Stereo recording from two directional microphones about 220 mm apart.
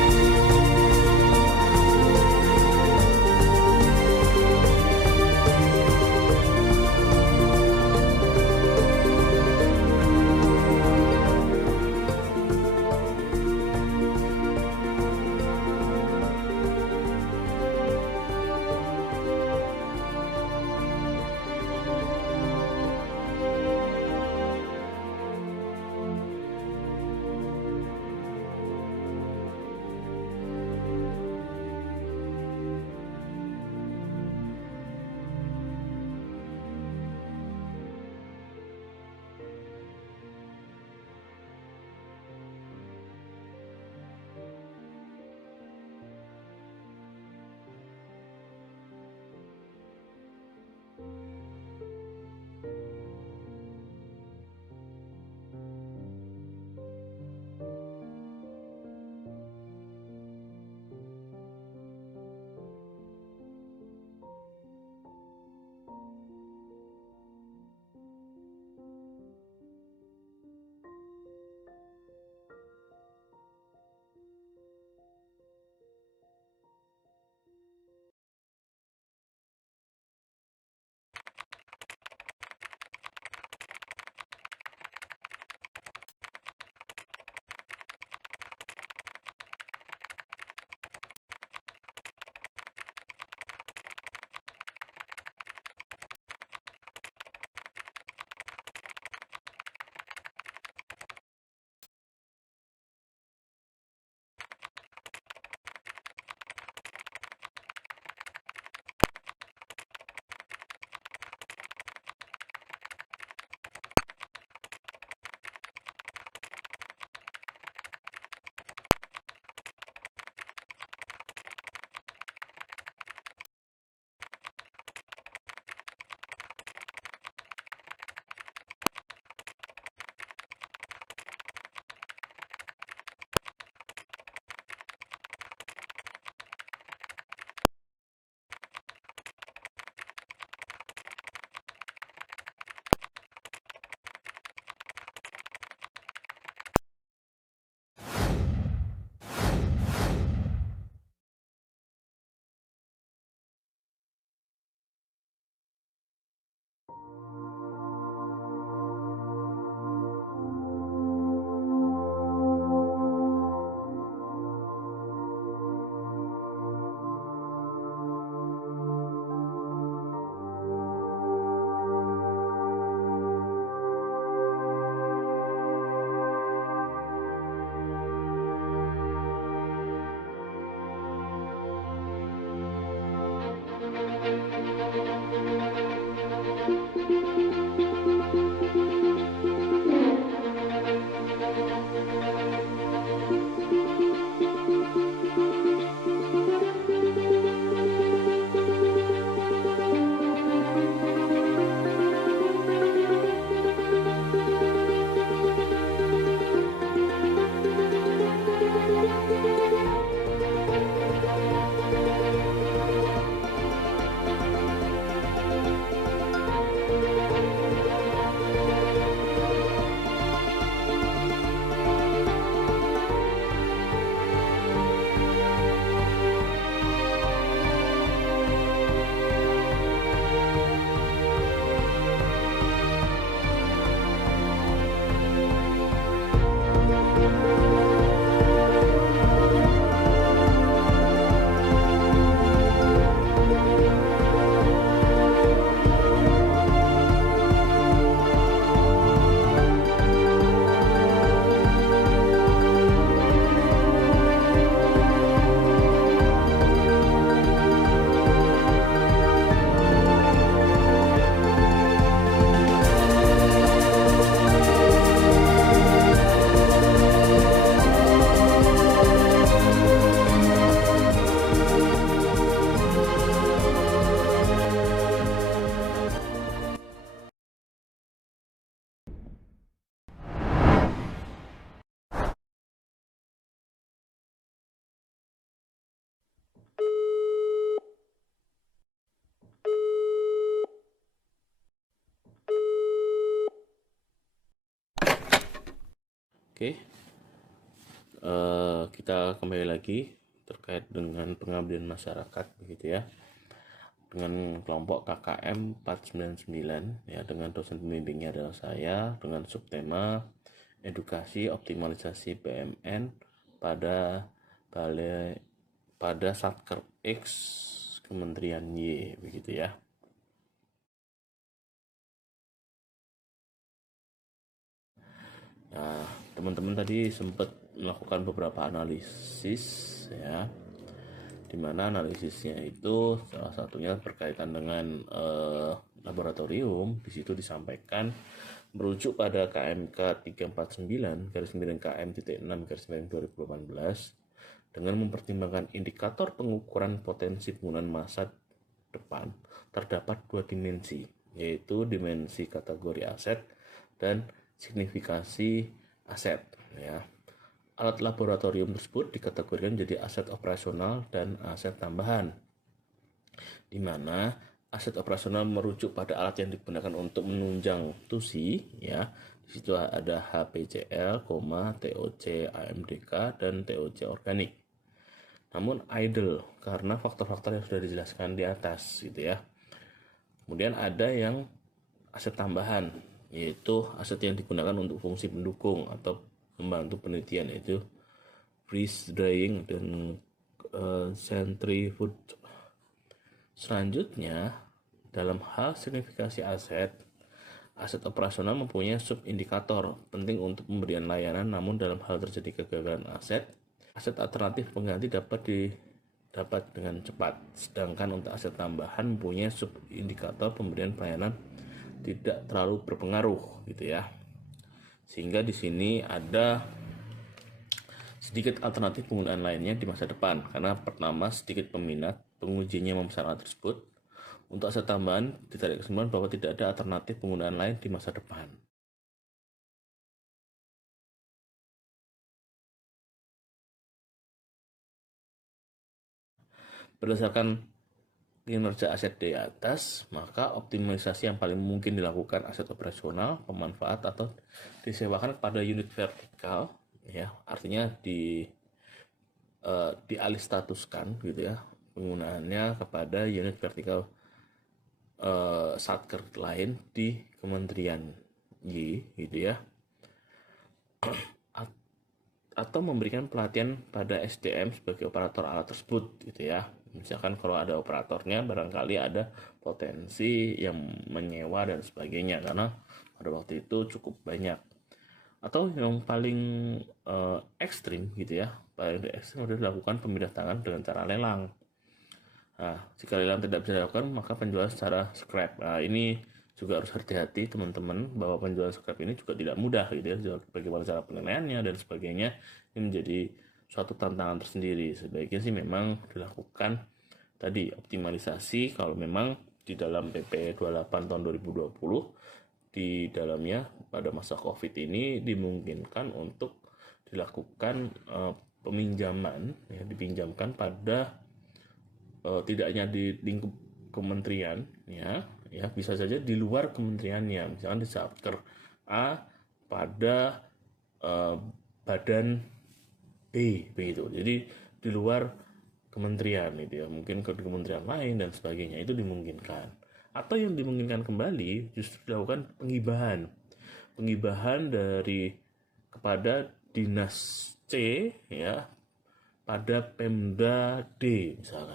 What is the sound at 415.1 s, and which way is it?
Speech, 10° left (ahead or behind).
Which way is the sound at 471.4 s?
40° left (ahead or behind).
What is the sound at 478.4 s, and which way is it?
Speech, 45° left (ahead or behind).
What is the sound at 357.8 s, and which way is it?
Speech, 15° left (ahead or behind).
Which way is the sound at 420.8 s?
35° left (ahead or behind).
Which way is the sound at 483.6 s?
45° left (ahead or behind).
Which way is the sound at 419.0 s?
40° left (ahead or behind).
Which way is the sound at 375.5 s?
15° left (ahead or behind).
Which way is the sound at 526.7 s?
15° left (ahead or behind).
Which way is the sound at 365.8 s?
5° left (ahead or behind).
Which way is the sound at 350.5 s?
10° left (ahead or behind).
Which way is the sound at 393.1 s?
20° left (ahead or behind).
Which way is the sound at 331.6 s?
40° left (ahead or behind).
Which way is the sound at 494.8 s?
10° left (ahead or behind).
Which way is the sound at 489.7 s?
45° left (ahead or behind).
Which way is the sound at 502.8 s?
10° left (ahead or behind).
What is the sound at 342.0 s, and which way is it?
Speech, 10° left (ahead or behind).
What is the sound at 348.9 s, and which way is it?
Speech, 50° left (ahead or behind).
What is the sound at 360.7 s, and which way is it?
Speech, 40° left (ahead or behind).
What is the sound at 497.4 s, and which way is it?
Speech, 10° left (ahead or behind).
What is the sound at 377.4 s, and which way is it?
Speech, 15° left (ahead or behind).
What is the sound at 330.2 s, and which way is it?
Speech, 40° left (ahead or behind).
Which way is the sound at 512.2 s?
15° left (ahead or behind).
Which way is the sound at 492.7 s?
10° left (ahead or behind).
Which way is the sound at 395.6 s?
15° left (ahead or behind).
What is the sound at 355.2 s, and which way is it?
Speech, 15° left (ahead or behind).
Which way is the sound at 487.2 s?
15° left (ahead or behind).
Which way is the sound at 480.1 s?
45° left (ahead or behind).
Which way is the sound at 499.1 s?
10° left (ahead or behind).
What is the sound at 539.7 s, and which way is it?
Speech, 15° left (ahead or behind).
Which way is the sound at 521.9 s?
15° left (ahead or behind).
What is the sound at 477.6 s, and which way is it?
Speech, 10° left (ahead or behind).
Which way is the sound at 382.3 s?
15° left (ahead or behind).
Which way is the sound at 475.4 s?
15° left (ahead or behind).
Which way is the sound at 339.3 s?
40° left (ahead or behind).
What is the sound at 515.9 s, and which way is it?
Speech, 15° left (ahead or behind).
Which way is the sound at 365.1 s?
15° left (ahead or behind).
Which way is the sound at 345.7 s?
10° left (ahead or behind).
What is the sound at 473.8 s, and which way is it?
Speech, 15° left (ahead or behind).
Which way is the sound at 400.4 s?
15° left (ahead or behind).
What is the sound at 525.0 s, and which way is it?
Speech, 10° left (ahead or behind).